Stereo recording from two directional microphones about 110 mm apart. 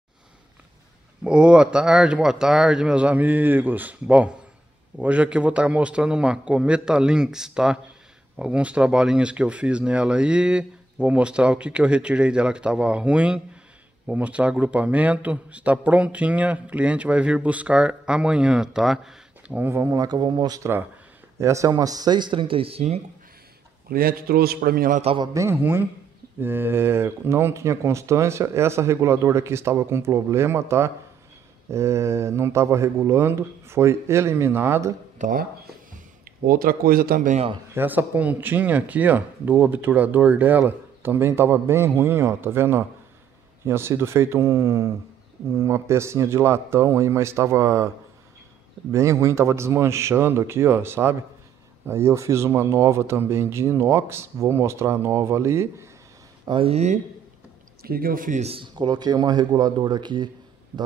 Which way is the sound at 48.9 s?
25° right (ahead or behind).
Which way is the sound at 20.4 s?
35° right (ahead or behind).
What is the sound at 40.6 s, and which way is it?
A man's voice, 20° right (ahead or behind).